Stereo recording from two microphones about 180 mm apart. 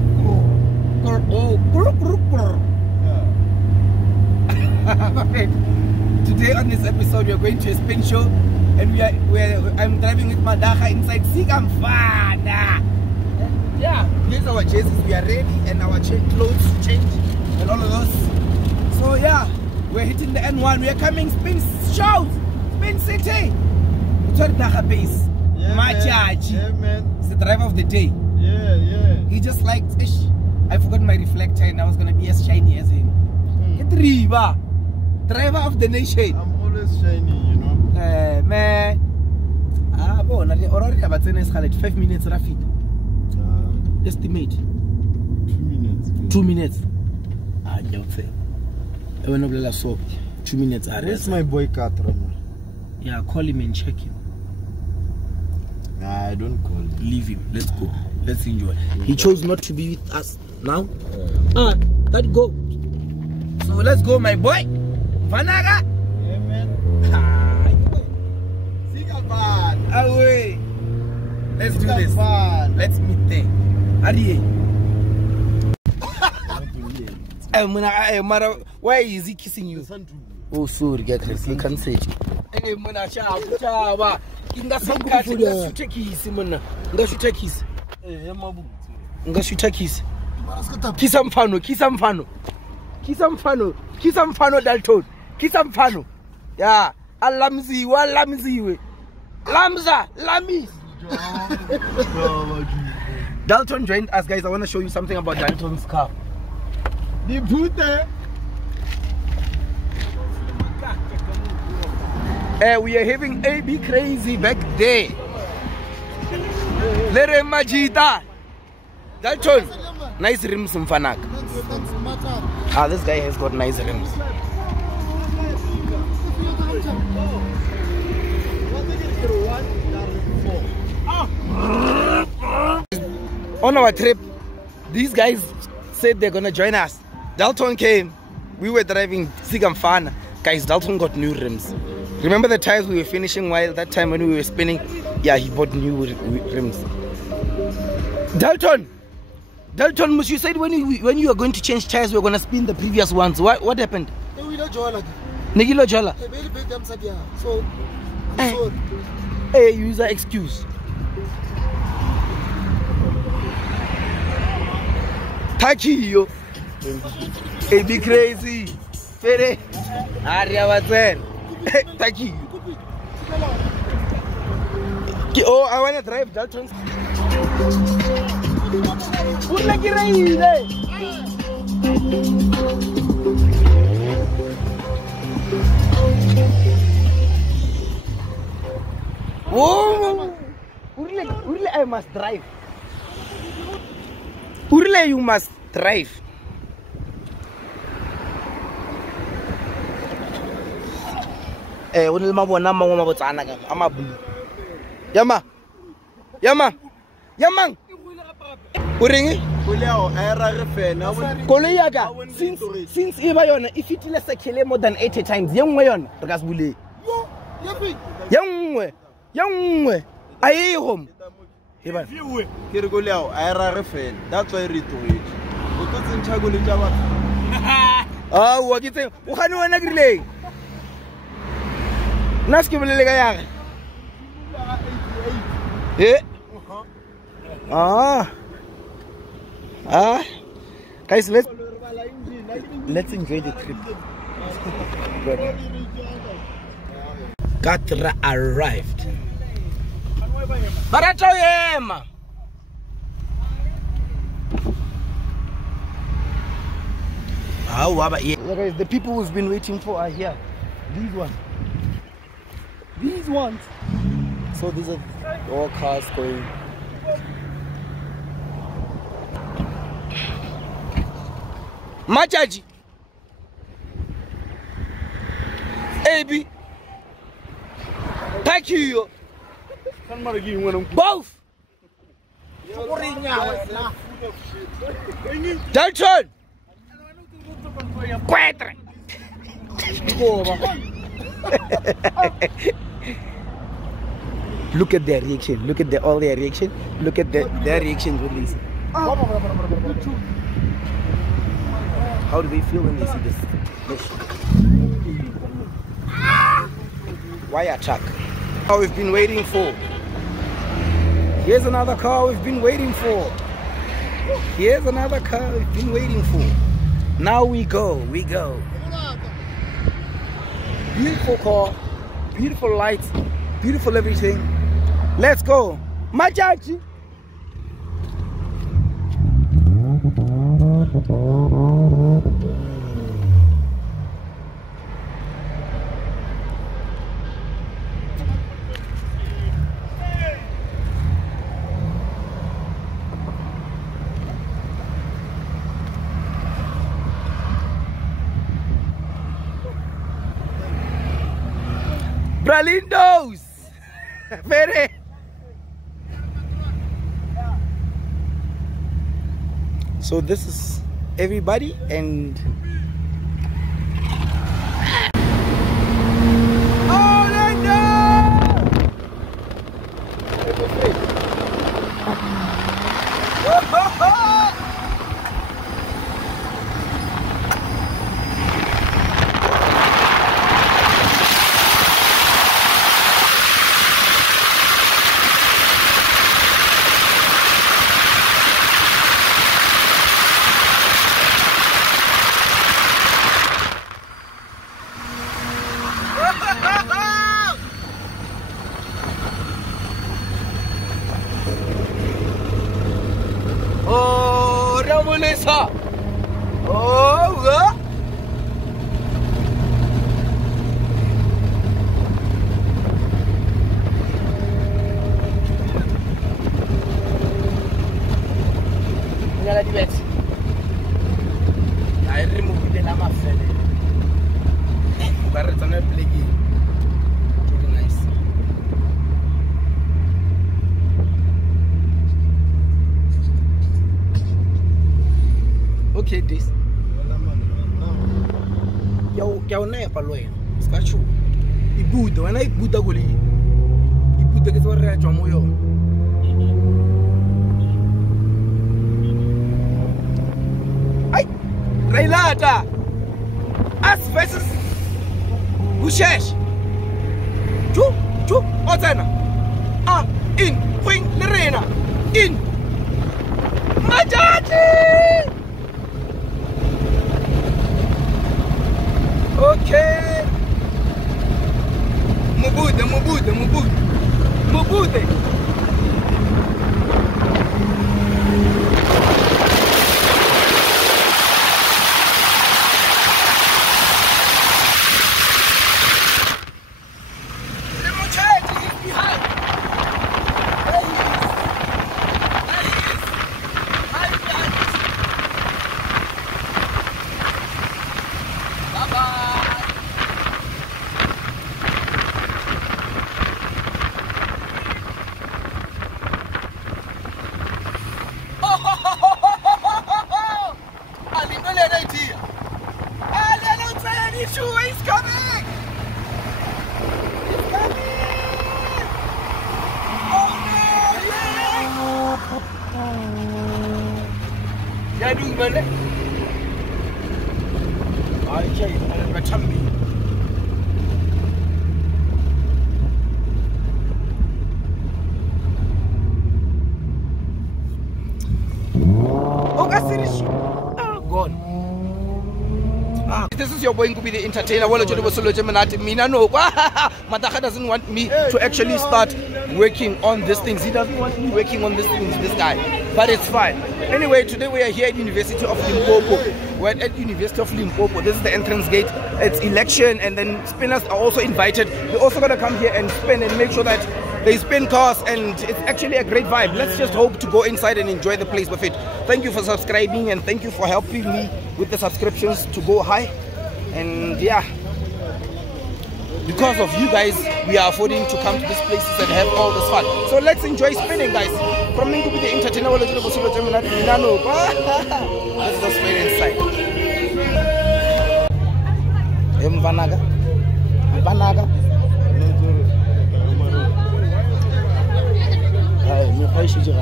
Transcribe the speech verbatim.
Oh, brr, brr, brr. Yeah. Today on this episode we are going to a spin show, and we are where I'm driving with Madaha inside Sikamfana. Yeah, here's our jerseys. We are ready, and our clothes change, and all of those. So yeah, we're hitting the N one. We are coming spin shows, Spin City. Utwardaha base. Yeah, Machaji. Yeah, man. It's the driver of the day. Yeah, yeah. He just liked ish. I forgot my reflector, and I was gonna be as shiny as him. Mm. Driver, driver of the nation. I'm always shiny, you know. Eh, uh, man. Ah, boy, na already about ten minutes. Five minutes, Rafid. Uh, Estimate. Two minutes. Two minutes. Ah, don't say. I will not let so. Two minutes. Where's my boy Katra? Yeah, call him and check him. Nah, I don't call him. Leave him. Let's go. Let's enjoy. He chose not to be with us now. Ah, let's go. So let's go, my boy. Vanaga. Yeah, man. Ah, Sigalban. Away. Let's do this. Let's meet there. Ariye. Why is he kissing you? Oh, sorry, get this. He can't say it. Hey, Mona, ciao, ciao. In that same country, you take his, Mona. You take his. You take his. Kisamfano, Kisamfano. Kisamfano, Kisamfano Dalton. Kisamfano. Yeah. Alamzi, Walamzi. Lamza, Lamis. Dalton joined us, guys. I want to show you something about Dalton's car. The Buddha. Uh, we are having A B crazy back there. Lere Majida. Dalton. Nice rims in Fanak. Ah, this guy has got nice rims. On our trip, these guys said they're gonna join us. Dalton came. We were driving Sikamfana. Guys, Dalton got new rims. Remember the times we were finishing while that time when we were spinning? Yeah, he bought new rims. Dalton! Dalton, you said when you when you are going to change tires, we were going to spin the previous ones. What what happened? Negilo Jola. So, hey, user excuse. Taki yo. It be crazy. Fere. Aria was there. Taki. Oh, I want to drive Dalton. Put like it right there. Oh, Urle, Urle, I must drive. Urle, you must drive. Eh, unil mabona mango mabotsana ka ama blue. Yama. Yama. Yamang. Uringi? Kuleo era refena. Koloyaga. Since since iba yona ifitile sekele more than eighty times. Yengwe yona re se bule. Yo, yapi. Yengwe. Yengwe. Ayi home. Iba. Ke re kuleo era refena. That's why re to it. O to tsentsa go le tsa batho. Ah, wa ke tse. O gane wena grile. Naski bolele ka yaga. Eh? Ah. Ah. Guys, let's let's enjoy the trip. Katra arrived. Barato yema. How about yeah, guys, the people who's been waiting for are here. These ones. These ones. So these are all cars going. Machaji. A B. Thank you. Both. Dalton. Quatre. Look at their reaction. Look at the, all their reaction. Look at the, their reaction with this. How do they feel when they see this? this? Wire truck. Car we've been waiting for. Here's another car we've been waiting for. Here's another car we've been waiting for. Now we go, we go. Beautiful car, beautiful lights, beautiful everything. Let's go. Majaji. Bralindos! Very. So this is everybody, and Orlando! Oh, Ramulesa! Oh, uh. Nala di bet. I remove the lama fele. But it's not play. Really nice. Okay, this. Yo, yo, na pa loya. Ska chu. Ibuda, wana ibuda goli. Ibuda ke tsore ya tswa mo yo. Ay! Railata. As versus Bushesh. Chu, chu, otsena. Ah, in, queen, Lerena. In. Majaji! Okay. Mubude, mubude, mubude. Mubude. The Muchachi is behind. There he is. There he is. High blood. Bye-bye. He's coming! He's coming! Oh no! Yeah! Yeah, doing better. Okay, I'm gonna tell me. Oh, gone. Ah, this is your going to be the entertainer. Mina no, Mataka doesn't want me to actually start working on these things. He doesn't want me working on these things, this guy. But it's fine. Anyway, today we are here at University of Limpopo. We're at University of Limpopo. This is the entrance gate. It's election, and then spinners are also invited. They're also gonna come here and spin and make sure that they spin cars, and it's actually a great vibe. Let's just hope to go inside and enjoy the place with it. Thank you for subscribing, and thank you for helping me with the subscriptions to go high. And yeah, because of you guys, we are affording to come to these places and have all this fun. So let's enjoy spinning, guys. From me to be the entertainer, let's just spin inside. Mbanaga, Mbanaga. Hey,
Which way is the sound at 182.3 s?
30° left (ahead or behind).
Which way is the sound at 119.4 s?
5° right (ahead or behind).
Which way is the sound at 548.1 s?
10° left (ahead or behind).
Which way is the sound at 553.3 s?
10° left (ahead or behind).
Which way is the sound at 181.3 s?
45° left (ahead or behind).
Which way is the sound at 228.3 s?
20° left (ahead or behind).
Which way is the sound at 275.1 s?
90° right.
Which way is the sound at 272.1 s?
Centre (ahead or behind).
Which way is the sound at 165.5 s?
5° left (ahead or behind).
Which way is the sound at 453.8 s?
5° left (ahead or behind).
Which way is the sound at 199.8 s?
60° left (ahead or behind).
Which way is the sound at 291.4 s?
10° left (ahead or behind).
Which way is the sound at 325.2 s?
5° left (ahead or behind).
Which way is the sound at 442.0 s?
Centre (ahead or behind).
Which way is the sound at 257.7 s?
5° left (ahead or behind).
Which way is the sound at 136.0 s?
15° right (ahead or behind).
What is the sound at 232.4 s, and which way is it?
Speech, 10° left (ahead or behind).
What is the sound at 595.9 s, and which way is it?
Speech, 30° left (ahead or behind).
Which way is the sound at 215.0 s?
10° left (ahead or behind).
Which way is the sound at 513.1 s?
20° left (ahead or behind).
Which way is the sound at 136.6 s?
Centre (ahead or behind).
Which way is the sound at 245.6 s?
45° left (ahead or behind).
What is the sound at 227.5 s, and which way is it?
Sheep, 70° left (ahead or behind).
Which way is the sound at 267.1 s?
90° right.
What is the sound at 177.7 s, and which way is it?
Music, 65° left (ahead or behind).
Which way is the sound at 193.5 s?
40° left (ahead or behind).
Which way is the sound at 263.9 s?
5° left (ahead or behind).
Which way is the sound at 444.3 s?
5° left (ahead or behind).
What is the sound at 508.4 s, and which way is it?
Laughter, 25° left (ahead or behind).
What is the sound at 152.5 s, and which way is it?
Speech, 25° left (ahead or behind).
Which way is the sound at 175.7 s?
15° left (ahead or behind).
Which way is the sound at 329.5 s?
5° right (ahead or behind).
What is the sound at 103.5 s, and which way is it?
A man's voice, 10° left (ahead or behind).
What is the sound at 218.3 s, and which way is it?
Speech, 5° left (ahead or behind).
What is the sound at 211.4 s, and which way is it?
Speech, 30° left (ahead or behind).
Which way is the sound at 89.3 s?
5° left (ahead or behind).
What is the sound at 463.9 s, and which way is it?
Speech, centre (ahead or behind).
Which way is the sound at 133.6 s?
10° left (ahead or behind).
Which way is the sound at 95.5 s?
10° left (ahead or behind).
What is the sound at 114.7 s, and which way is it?
A man's voice, 5° left (ahead or behind).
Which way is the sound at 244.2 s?
35° left (ahead or behind).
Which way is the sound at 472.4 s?
Centre (ahead or behind).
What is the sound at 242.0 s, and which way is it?
Vehicle, 65° left (ahead or behind).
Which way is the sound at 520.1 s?
25° right (ahead or behind).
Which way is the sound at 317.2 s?
Centre (ahead or behind).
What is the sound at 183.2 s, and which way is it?
Music, 20° left (ahead or behind).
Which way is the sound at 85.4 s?
30° left (ahead or behind).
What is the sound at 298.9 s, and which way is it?
Speech, 15° right (ahead or behind).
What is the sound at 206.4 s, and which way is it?
Speech, 5° left (ahead or behind).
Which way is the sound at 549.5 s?
Centre (ahead or behind).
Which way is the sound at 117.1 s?
5° left (ahead or behind).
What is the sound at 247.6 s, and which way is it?
Speech, 5° left (ahead or behind).